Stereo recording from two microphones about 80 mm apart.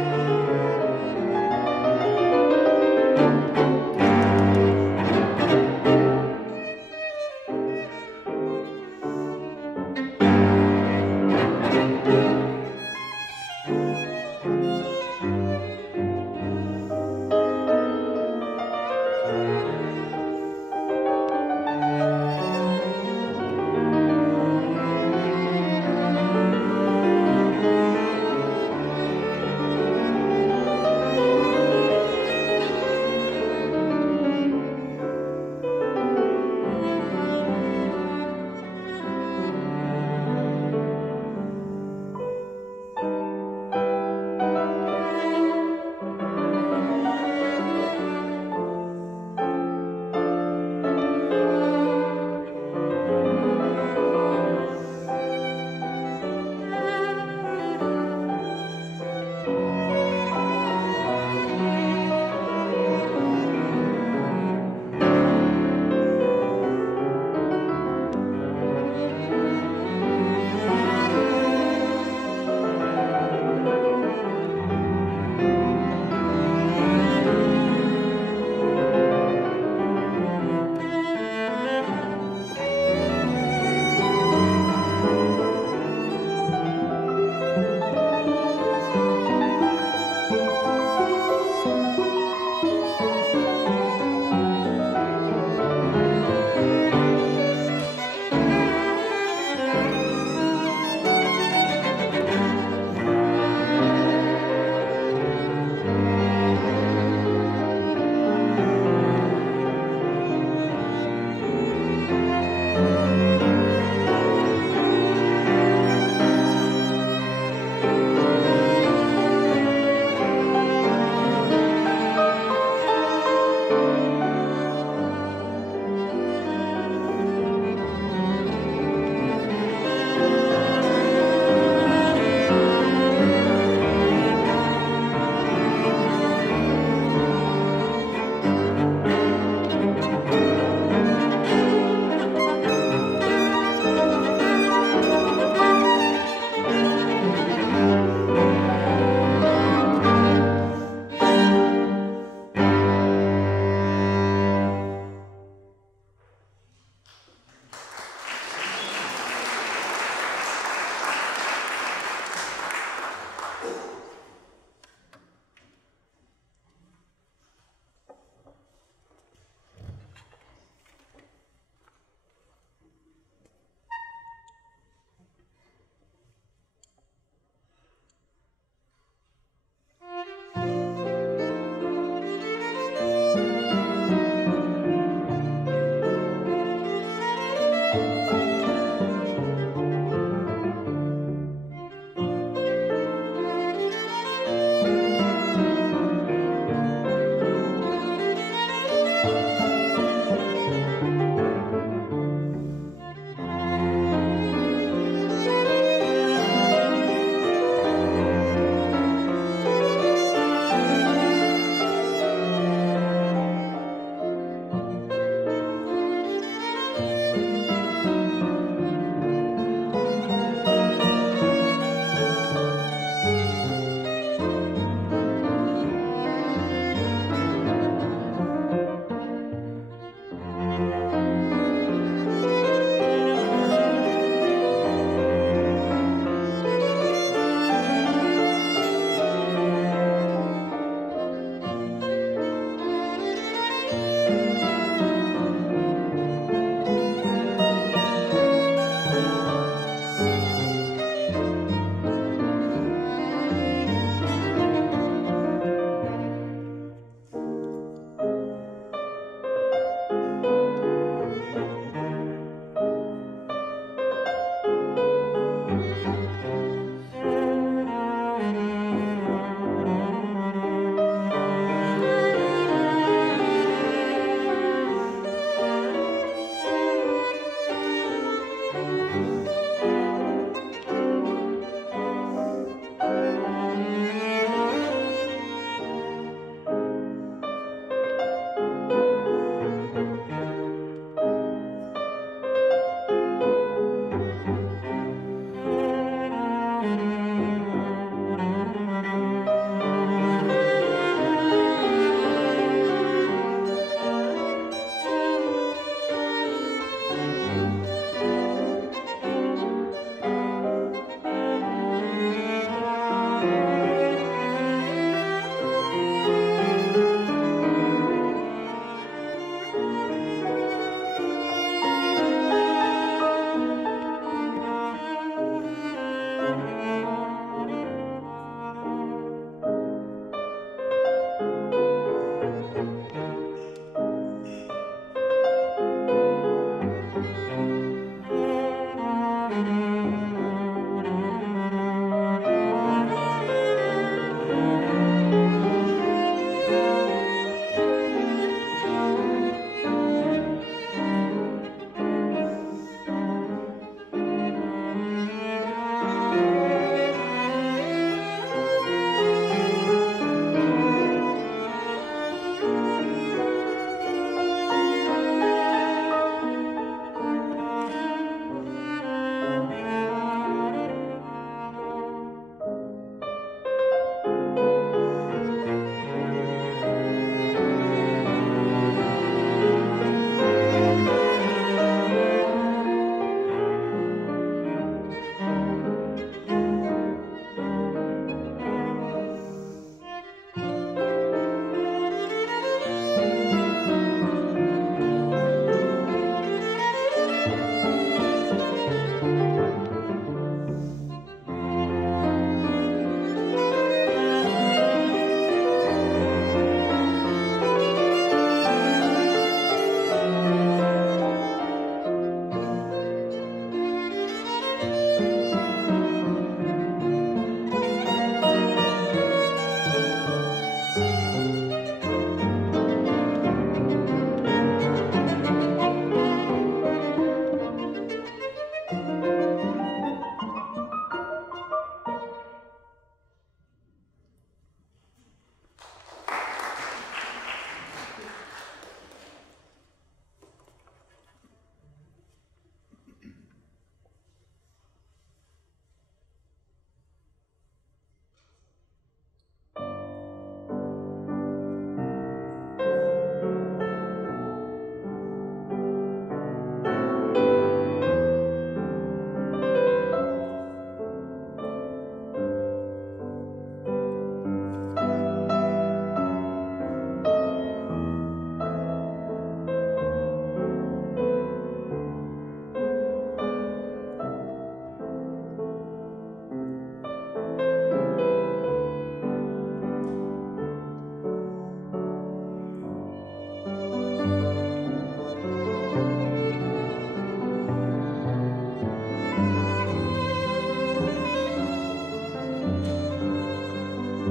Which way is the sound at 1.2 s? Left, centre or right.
Centre.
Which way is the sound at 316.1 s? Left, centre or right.
Centre.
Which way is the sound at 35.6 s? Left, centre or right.
Centre.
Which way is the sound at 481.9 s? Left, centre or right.
Centre.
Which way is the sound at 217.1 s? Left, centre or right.
Left.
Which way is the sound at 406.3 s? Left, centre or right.
Left.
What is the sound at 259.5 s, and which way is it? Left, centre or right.
Music, centre.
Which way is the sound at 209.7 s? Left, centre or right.
Left.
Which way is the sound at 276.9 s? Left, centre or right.
Left.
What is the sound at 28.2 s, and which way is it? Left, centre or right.
Music, left.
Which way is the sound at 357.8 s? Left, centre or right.
Centre.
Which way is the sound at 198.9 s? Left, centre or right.
Left.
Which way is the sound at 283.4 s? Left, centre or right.
Centre.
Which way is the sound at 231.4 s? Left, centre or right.
Left.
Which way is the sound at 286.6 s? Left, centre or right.
Centre.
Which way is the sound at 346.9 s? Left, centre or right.
Left.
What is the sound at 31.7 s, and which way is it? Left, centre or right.
Music, left.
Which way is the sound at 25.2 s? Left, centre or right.
Left.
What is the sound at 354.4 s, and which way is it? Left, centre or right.
Music, centre.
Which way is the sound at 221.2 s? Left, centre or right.
Left.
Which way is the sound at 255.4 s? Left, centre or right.
Centre.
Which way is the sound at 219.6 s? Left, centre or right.
Left.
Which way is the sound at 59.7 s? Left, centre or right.
Left.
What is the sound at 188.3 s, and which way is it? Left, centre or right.
Music, left.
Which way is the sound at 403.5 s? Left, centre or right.
Left.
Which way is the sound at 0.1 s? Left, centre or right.
Centre.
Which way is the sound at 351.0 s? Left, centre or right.
Centre.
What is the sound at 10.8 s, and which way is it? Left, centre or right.
Music, left.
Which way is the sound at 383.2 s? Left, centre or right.
Centre.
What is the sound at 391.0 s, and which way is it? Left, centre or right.
Music, left.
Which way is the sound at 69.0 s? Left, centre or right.
Left.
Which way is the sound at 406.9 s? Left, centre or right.
Left.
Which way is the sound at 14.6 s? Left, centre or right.
Left.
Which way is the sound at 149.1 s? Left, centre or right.
Left.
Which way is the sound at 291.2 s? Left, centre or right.
Centre.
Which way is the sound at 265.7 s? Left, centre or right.
Left.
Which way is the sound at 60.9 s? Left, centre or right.
Left.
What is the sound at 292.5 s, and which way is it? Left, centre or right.
Music, centre.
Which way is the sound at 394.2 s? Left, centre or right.
Centre.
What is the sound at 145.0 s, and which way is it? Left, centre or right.
Violin, centre.